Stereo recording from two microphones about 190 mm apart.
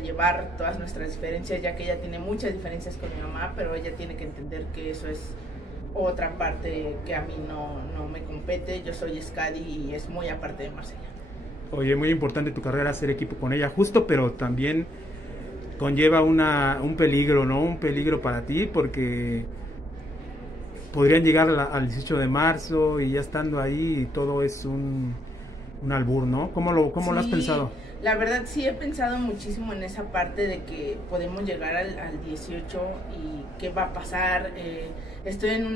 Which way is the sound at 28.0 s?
Centre (ahead or behind).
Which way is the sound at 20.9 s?
15° left (ahead or behind).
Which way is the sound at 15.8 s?
10° left (ahead or behind).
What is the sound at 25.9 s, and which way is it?
Speech, 15° left (ahead or behind).